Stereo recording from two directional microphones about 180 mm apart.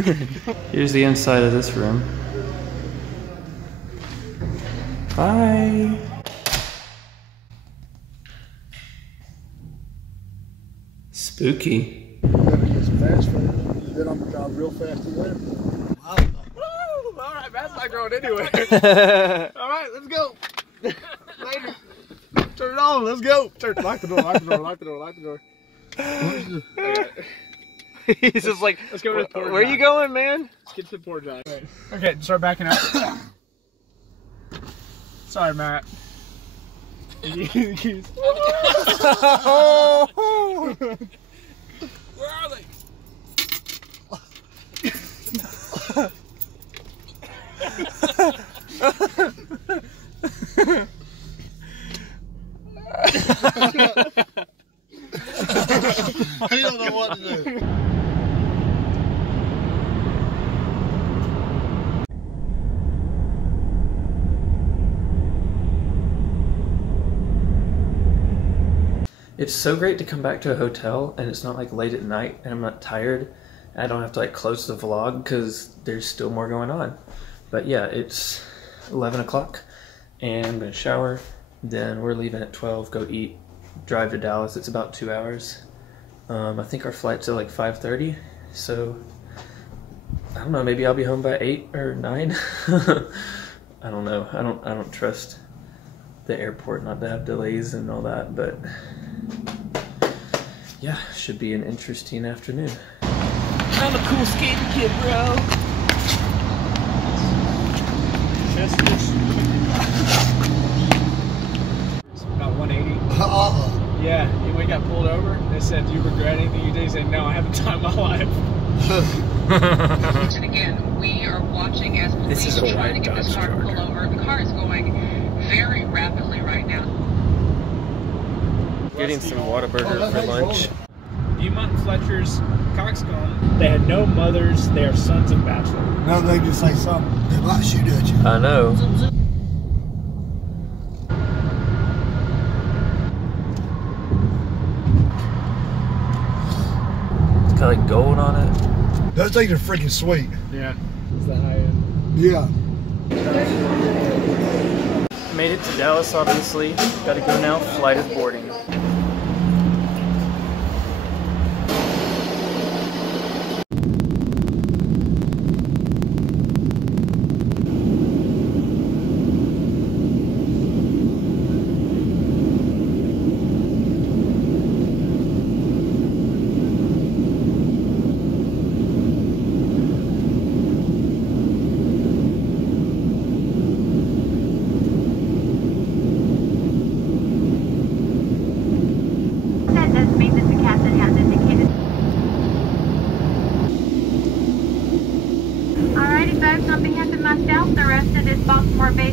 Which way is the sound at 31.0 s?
35° left (ahead or behind).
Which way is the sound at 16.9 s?
15° left (ahead or behind).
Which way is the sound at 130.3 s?
15° right (ahead or behind).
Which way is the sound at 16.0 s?
Centre (ahead or behind).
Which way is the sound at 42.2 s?
45° right (ahead or behind).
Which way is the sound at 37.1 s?
20° right (ahead or behind).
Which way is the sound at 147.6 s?
15° right (ahead or behind).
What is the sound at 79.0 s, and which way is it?
Speech, 20° left (ahead or behind).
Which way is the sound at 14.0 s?
Centre (ahead or behind).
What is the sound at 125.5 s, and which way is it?
Speech, 20° right (ahead or behind).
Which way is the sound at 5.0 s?
15° right (ahead or behind).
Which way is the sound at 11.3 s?
10° right (ahead or behind).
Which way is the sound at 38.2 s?
20° right (ahead or behind).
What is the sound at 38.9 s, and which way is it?
Speech, 40° right (ahead or behind).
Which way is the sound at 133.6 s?
Centre (ahead or behind).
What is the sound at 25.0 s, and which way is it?
Speech, 15° left (ahead or behind).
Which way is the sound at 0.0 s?
Centre (ahead or behind).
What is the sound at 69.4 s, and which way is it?
Speech, 20° left (ahead or behind).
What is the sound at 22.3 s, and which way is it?
Speech, centre (ahead or behind).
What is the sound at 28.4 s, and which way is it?
Speech, centre (ahead or behind).